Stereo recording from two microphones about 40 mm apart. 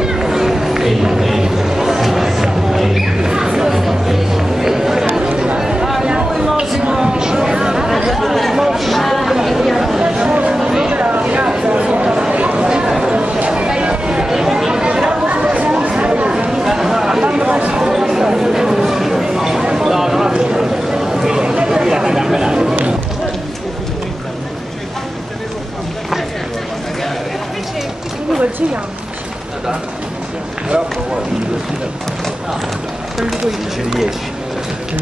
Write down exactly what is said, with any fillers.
Ce riesci.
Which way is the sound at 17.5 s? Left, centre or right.
Right.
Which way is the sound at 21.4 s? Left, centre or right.
Right.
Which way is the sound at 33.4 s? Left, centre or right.
Centre.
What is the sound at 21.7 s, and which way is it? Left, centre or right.
Chatter, centre.